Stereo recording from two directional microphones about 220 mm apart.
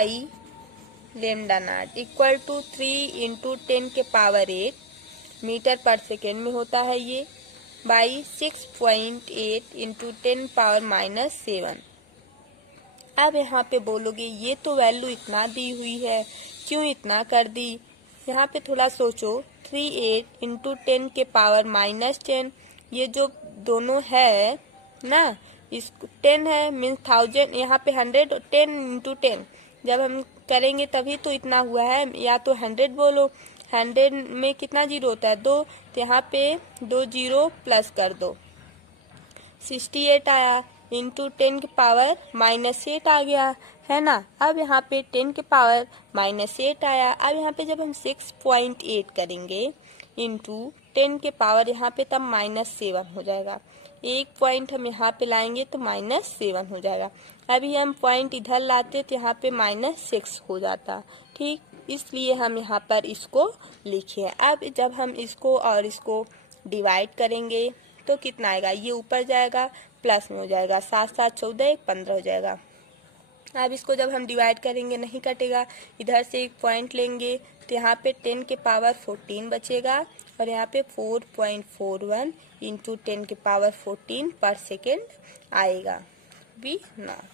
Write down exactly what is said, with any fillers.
I lambda naught equal to three into ten के power eight metre पर second में होता है ये, by six point eight into ten power minus seven. अब यहाँ पे बोलोगे ये तो वैल्यू इतना दी हुई है, क्यों इतना कर दी? यहाँ पे थोड़ा सोचो, थ्री एट इंटू टेन के पावर माइनस टेन, ये जो दोनों है ना, इस टेन है मीन्स थाउजेंड, यहाँ पे हंड्रेड, टेन इंटू टेन जब हम करेंगे तभी तो इतना हुआ है, या तो हंड्रेड बोलो, हंड्रेड में कितना जीरो होता है? दो, तो यहाँ पे दो जीरो प्लस कर दो, सिक्सटी एट आया, इंटू टेन के पावर माइनस एट आ गया है ना। अब यहाँ पे टेन के पावर माइनस एट आया। अब यहाँ पे जब हम सिक्स पॉइंट एट करेंगे इंटू टेन के पावर, यहाँ पे तब माइनस सेवन हो जाएगा, एक पॉइंट हम यहाँ पे लाएंगे तो माइनस सेवन हो जाएगा। अभी हम पॉइंट इधर लाते तो यहाँ पे माइनस सिक्स हो जाता, ठीक, इसलिए हम यहाँ पर इसको लिखे। अब जब हम इसको और इसको डिवाइड करेंगे तो कितना आएगा? ये ऊपर जाएगा प्लस में हो जाएगा, सात सात चौदह एक पंद्रह हो जाएगा। अब इसको जब हम डिवाइड करेंगे नहीं कटेगा, इधर से एक पॉइंट लेंगे तो यहाँ पे टेन के पावर फोर्टीन बचेगा और यहाँ पे four point four one into ten के पावर फोर्टीन पर सेकेंड आएगा, बी ना।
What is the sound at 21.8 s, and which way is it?
A woman's voice, 30° right (ahead or behind).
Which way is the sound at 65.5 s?
35° right (ahead or behind).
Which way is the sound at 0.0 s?
35° right (ahead or behind).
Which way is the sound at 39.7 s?
30° right (ahead or behind).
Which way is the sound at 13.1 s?
30° right (ahead or behind).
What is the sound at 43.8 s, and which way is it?
A woman's voice, 15° right (ahead or behind).